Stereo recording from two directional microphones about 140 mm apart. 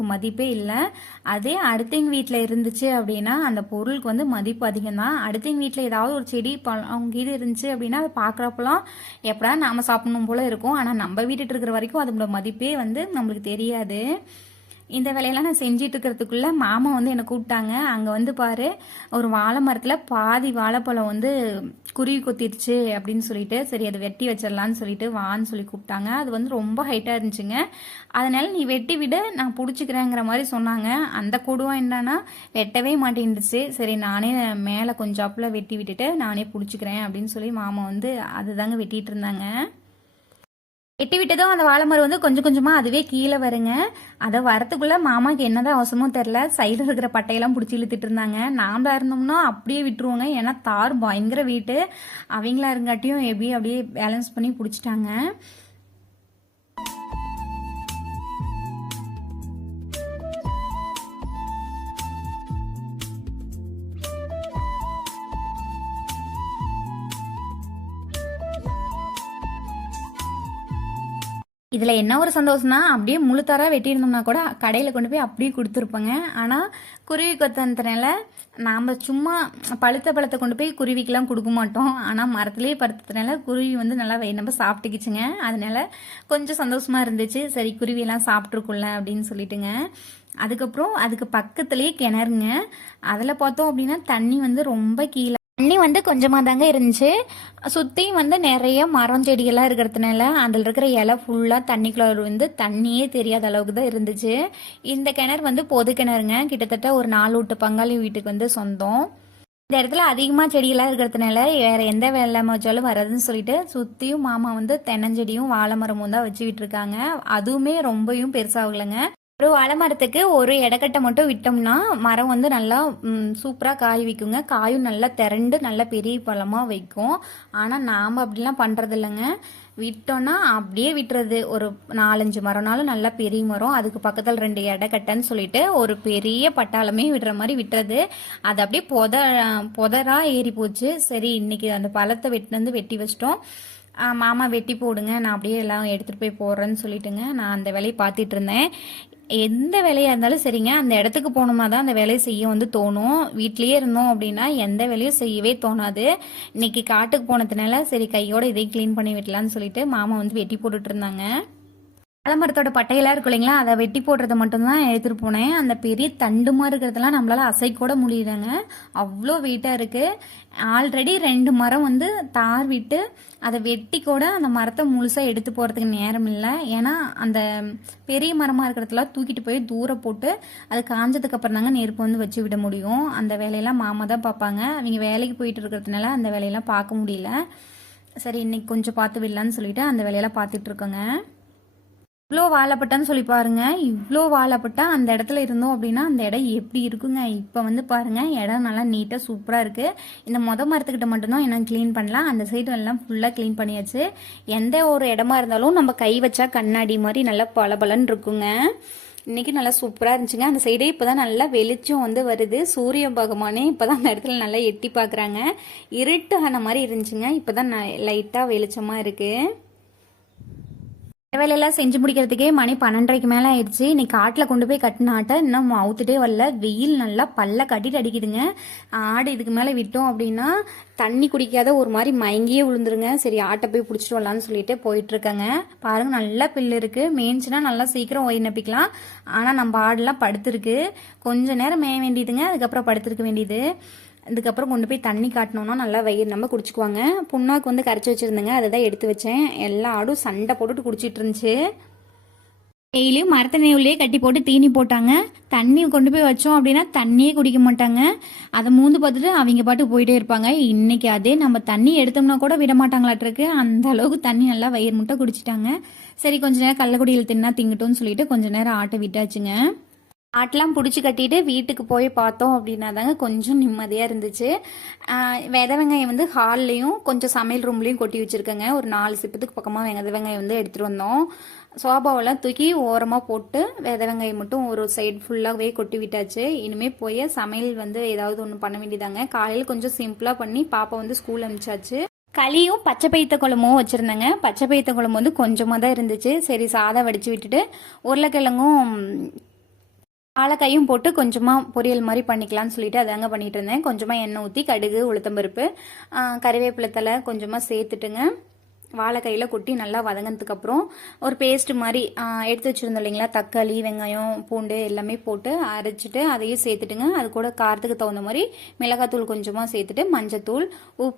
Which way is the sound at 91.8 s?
20° left (ahead or behind).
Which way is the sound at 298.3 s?
35° left (ahead or behind).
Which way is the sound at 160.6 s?
40° left (ahead or behind).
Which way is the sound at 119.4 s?
45° left (ahead or behind).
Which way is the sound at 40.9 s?
30° left (ahead or behind).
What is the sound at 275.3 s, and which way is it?
A woman's voice, 30° left (ahead or behind).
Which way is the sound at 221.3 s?
30° left (ahead or behind).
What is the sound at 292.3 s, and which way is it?
A woman's voice, 45° left (ahead or behind).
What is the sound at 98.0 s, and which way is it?
A woman's voice, 40° left (ahead or behind).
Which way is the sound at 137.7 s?
30° left (ahead or behind).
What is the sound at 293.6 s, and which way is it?
A woman's voice, 35° left (ahead or behind).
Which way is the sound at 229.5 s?
20° left (ahead or behind).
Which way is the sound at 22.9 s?
20° left (ahead or behind).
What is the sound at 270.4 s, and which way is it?
Speech, 40° left (ahead or behind).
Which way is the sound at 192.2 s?
30° left (ahead or behind).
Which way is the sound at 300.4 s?
35° left (ahead or behind).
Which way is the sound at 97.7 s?
30° left (ahead or behind).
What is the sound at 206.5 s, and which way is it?
A woman's voice, 55° left (ahead or behind).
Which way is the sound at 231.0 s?
35° left (ahead or behind).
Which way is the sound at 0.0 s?
25° left (ahead or behind).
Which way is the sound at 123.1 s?
30° left (ahead or behind).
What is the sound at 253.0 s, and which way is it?
A woman's voice, 45° left (ahead or behind).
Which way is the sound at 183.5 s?
25° left (ahead or behind).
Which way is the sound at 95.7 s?
60° left (ahead or behind).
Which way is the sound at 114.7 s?
30° left (ahead or behind).